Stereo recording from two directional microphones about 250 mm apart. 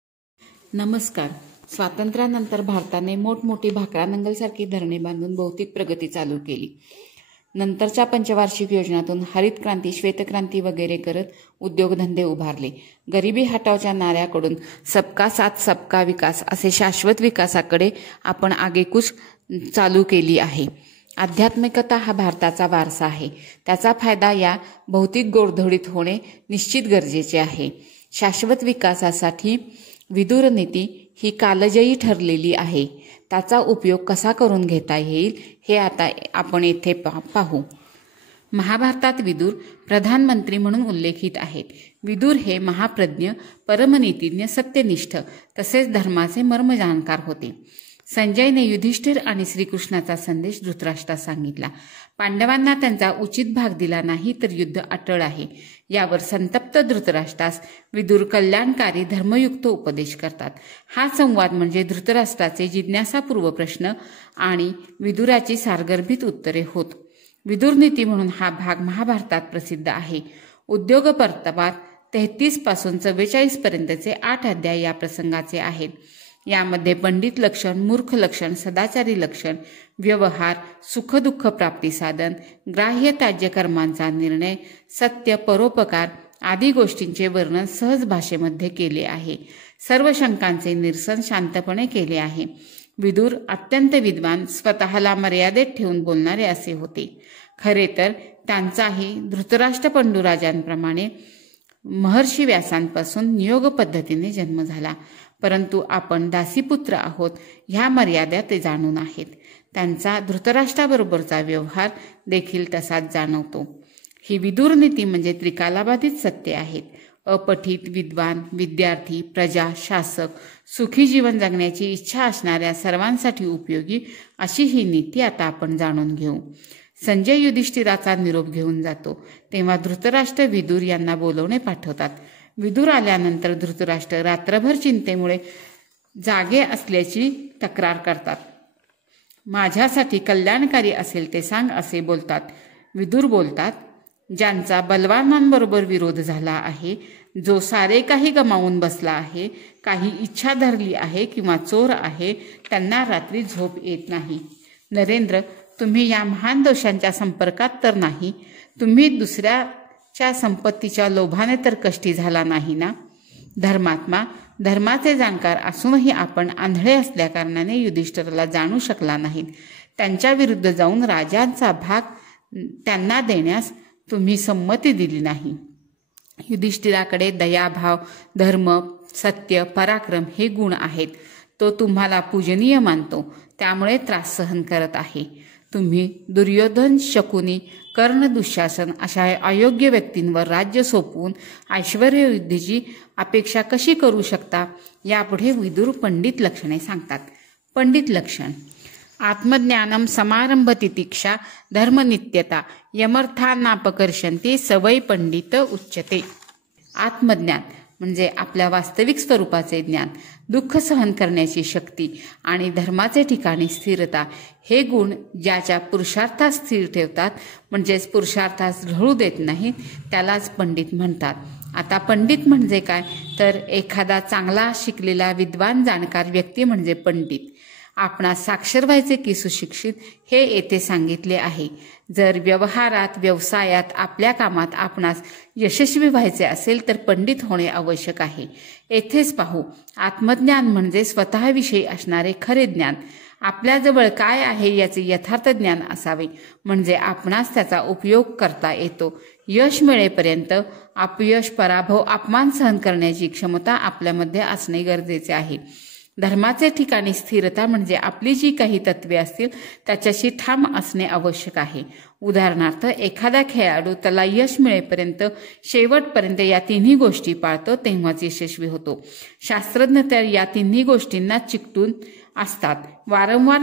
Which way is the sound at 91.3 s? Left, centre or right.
Right.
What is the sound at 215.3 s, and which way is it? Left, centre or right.
A woman's voice, right.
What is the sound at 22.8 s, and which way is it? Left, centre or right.
A woman's voice, right.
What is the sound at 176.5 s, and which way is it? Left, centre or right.
A woman's voice, right.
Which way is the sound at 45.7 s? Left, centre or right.
Right.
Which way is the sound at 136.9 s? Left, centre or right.
Right.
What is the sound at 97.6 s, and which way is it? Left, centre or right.
A woman's voice, right.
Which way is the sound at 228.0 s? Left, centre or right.
Right.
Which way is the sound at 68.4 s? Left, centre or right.
Right.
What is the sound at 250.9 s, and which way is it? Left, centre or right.
A woman's voice, right.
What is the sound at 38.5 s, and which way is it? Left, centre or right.
A woman's voice, right.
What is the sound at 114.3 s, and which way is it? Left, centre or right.
A woman's voice, right.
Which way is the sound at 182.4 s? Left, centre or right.
Right.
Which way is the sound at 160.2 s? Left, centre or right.
Right.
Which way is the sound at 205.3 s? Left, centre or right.
Right.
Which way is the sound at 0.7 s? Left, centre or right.
Right.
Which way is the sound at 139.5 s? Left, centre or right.
Right.